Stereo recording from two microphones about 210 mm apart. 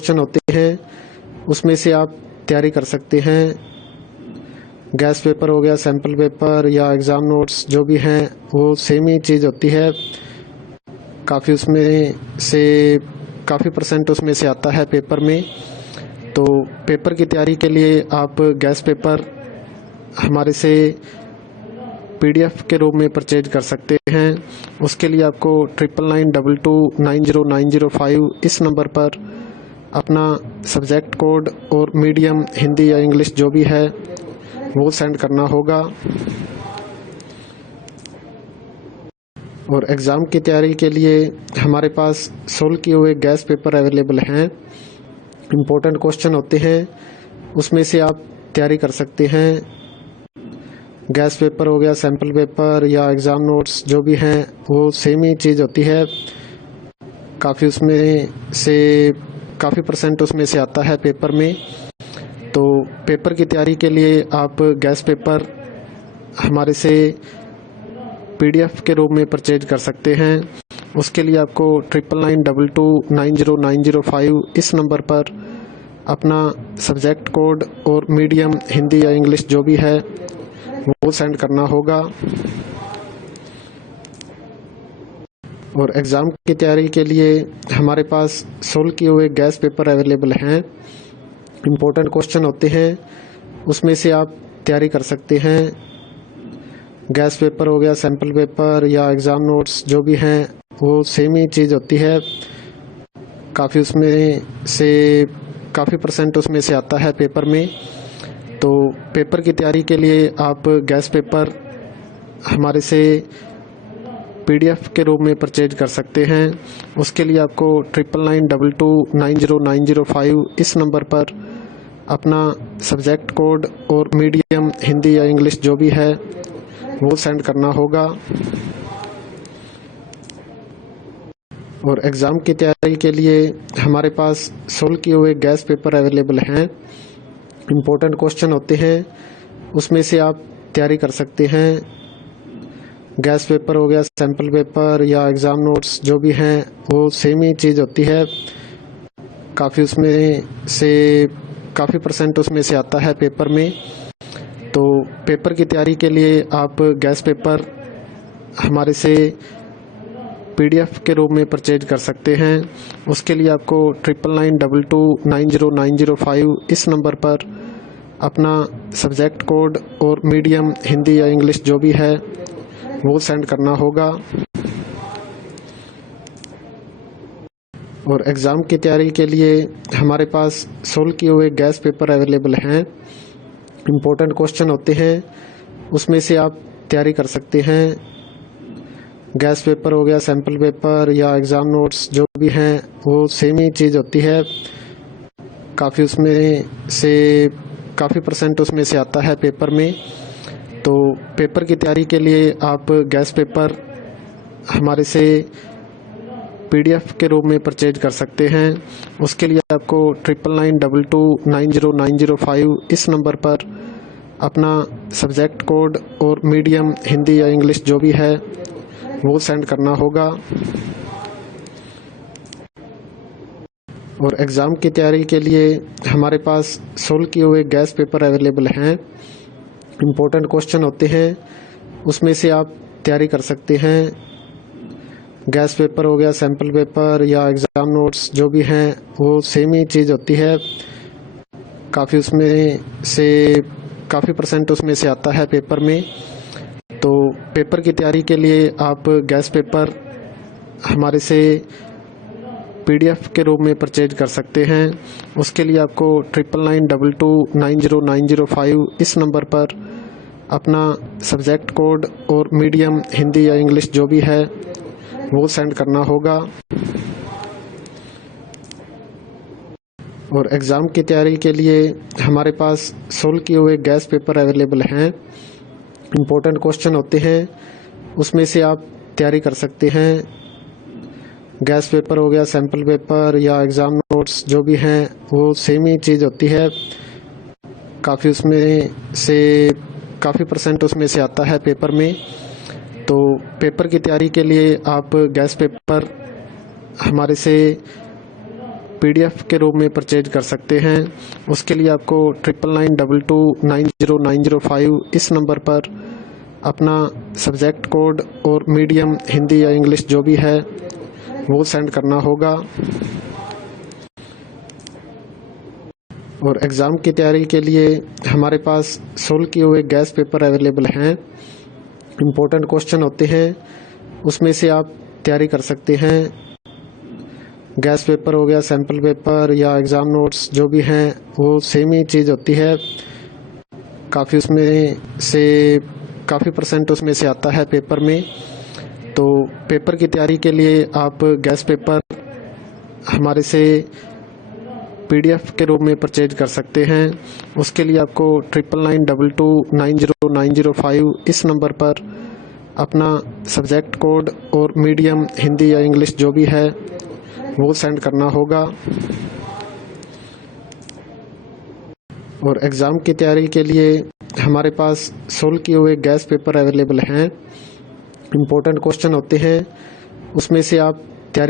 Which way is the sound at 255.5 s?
50° left (ahead or behind).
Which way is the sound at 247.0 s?
50° left (ahead or behind).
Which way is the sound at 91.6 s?
45° left (ahead or behind).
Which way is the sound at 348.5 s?
50° left (ahead or behind).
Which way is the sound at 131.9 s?
50° left (ahead or behind).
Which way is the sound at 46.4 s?
50° left (ahead or behind).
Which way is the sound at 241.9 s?
50° left (ahead or behind).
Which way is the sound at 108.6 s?
50° left (ahead or behind).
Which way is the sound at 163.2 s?
50° left (ahead or behind).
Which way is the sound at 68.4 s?
55° left (ahead or behind).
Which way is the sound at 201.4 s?
50° left (ahead or behind).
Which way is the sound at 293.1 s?
50° left (ahead or behind).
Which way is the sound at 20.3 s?
50° left (ahead or behind).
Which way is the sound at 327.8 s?
50° left (ahead or behind).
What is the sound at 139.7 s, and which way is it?
A man's voice, 50° left (ahead or behind).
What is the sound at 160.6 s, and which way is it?
A man's voice, 50° left (ahead or behind).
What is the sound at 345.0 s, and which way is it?
A man's voice, 50° left (ahead or behind).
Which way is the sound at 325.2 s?
50° left (ahead or behind).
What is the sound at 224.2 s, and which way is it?
A man's voice, 45° left (ahead or behind).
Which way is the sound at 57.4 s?
50° left (ahead or behind).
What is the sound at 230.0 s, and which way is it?
A man's voice, 45° left (ahead or behind).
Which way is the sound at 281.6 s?
50° left (ahead or behind).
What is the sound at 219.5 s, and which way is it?
A man's voice, 50° left (ahead or behind).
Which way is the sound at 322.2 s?
45° left (ahead or behind).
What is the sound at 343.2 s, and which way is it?
A man's voice, 50° left (ahead or behind).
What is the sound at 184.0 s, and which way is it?
Speech, 45° left (ahead or behind).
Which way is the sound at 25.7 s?
50° left (ahead or behind).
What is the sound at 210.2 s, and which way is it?
A man's voice, 50° left (ahead or behind).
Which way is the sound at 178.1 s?
50° left (ahead or behind).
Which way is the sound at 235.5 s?
50° left (ahead or behind).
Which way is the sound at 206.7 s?
50° left (ahead or behind).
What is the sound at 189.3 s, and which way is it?
A man's voice, 50° left (ahead or behind).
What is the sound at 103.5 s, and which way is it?
A man's voice, 50° left (ahead or behind).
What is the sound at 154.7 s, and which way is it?
A man's voice, 50° left (ahead or behind).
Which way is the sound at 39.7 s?
50° left (ahead or behind).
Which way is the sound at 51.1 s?
50° left (ahead or behind).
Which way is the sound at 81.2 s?
50° left (ahead or behind).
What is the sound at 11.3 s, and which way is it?
A man's voice, 50° left (ahead or behind).